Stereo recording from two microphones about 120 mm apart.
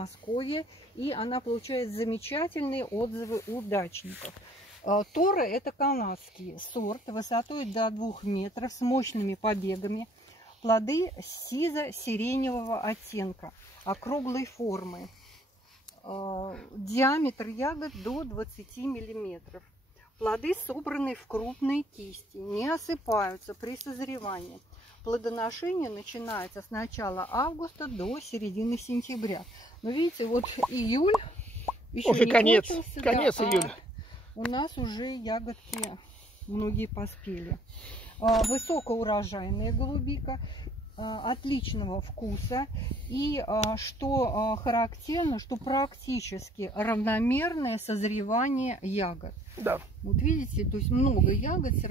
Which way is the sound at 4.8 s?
90° left.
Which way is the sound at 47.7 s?
60° left (ahead or behind).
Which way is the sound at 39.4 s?
40° left (ahead or behind).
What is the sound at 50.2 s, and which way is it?
Speech, 90° left.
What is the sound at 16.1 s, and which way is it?
Speech, 45° left (ahead or behind).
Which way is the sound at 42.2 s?
35° left (ahead or behind).